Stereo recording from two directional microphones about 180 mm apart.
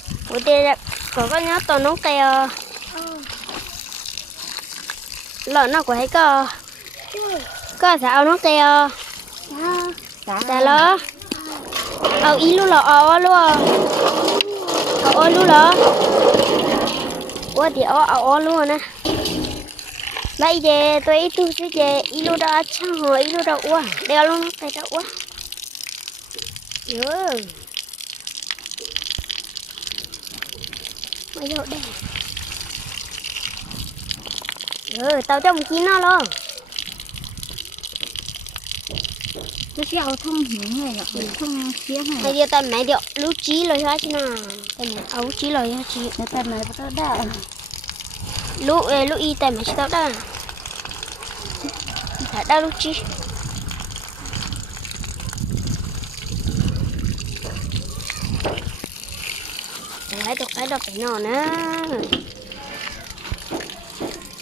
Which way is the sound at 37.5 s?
45° left (ahead or behind).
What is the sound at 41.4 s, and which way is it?
Speech, 20° left (ahead or behind).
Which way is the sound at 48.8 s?
Centre (ahead or behind).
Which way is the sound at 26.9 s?
Centre (ahead or behind).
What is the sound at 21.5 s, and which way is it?
Speech, 5° left (ahead or behind).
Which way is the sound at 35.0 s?
10° left (ahead or behind).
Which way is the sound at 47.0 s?
15° left (ahead or behind).